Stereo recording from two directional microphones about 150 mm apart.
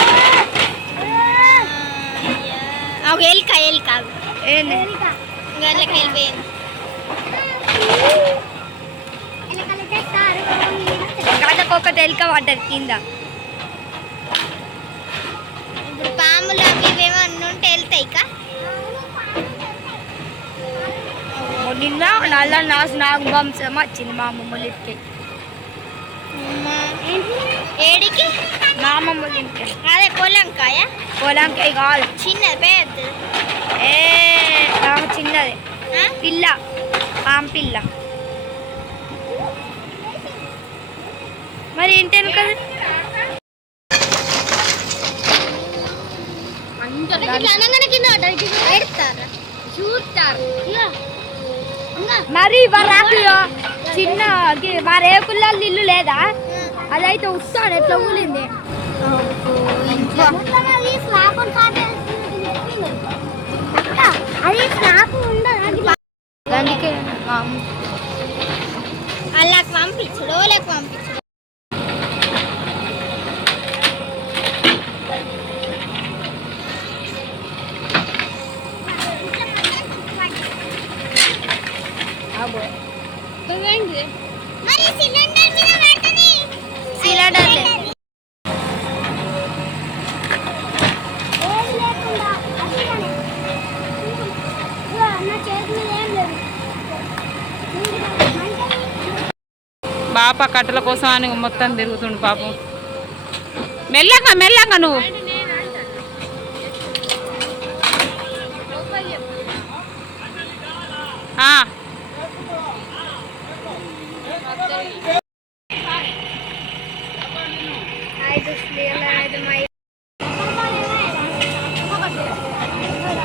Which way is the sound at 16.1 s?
55° left (ahead or behind).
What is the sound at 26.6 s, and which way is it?
Vehicle, 50° left (ahead or behind).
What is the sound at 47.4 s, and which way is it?
Speech, 45° right (ahead or behind).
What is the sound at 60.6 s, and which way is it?
Children playing, 30° right (ahead or behind).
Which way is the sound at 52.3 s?
5° left (ahead or behind).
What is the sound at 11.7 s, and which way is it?
Speech, 5° right (ahead or behind).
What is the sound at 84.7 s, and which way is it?
A child's voice, 90° left.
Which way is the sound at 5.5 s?
55° left (ahead or behind).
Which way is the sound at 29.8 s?
45° left (ahead or behind).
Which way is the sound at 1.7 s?
45° left (ahead or behind).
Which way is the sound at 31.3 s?
Centre (ahead or behind).